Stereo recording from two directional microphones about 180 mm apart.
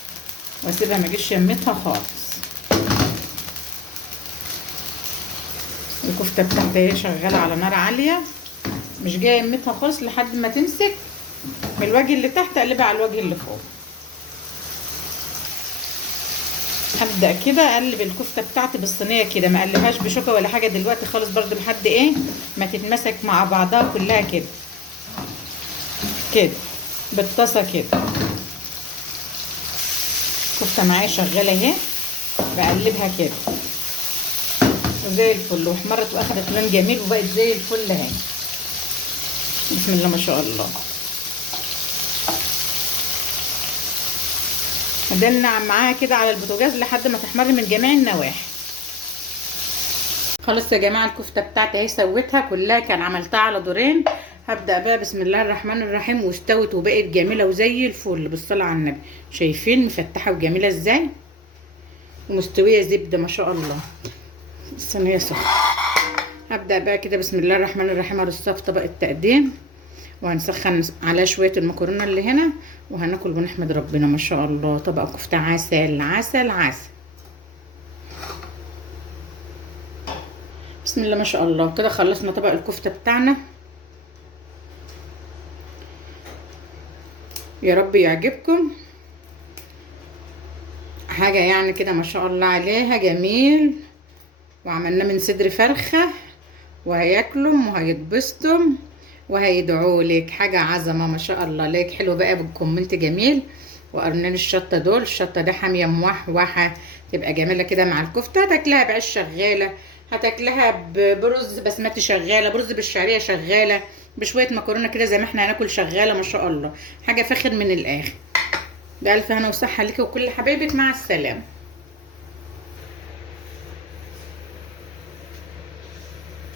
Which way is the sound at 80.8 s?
45° right (ahead or behind).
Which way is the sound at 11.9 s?
40° left (ahead or behind).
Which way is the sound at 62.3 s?
60° right (ahead or behind).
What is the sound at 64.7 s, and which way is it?
Speech, 50° right (ahead or behind).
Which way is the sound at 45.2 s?
45° left (ahead or behind).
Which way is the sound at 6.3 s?
50° left (ahead or behind).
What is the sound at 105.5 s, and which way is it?
Speech, 60° right (ahead or behind).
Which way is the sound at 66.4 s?
50° right (ahead or behind).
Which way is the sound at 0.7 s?
35° left (ahead or behind).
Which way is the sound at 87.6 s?
50° right (ahead or behind).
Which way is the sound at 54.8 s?
40° right (ahead or behind).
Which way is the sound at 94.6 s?
55° right (ahead or behind).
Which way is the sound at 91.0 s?
55° right (ahead or behind).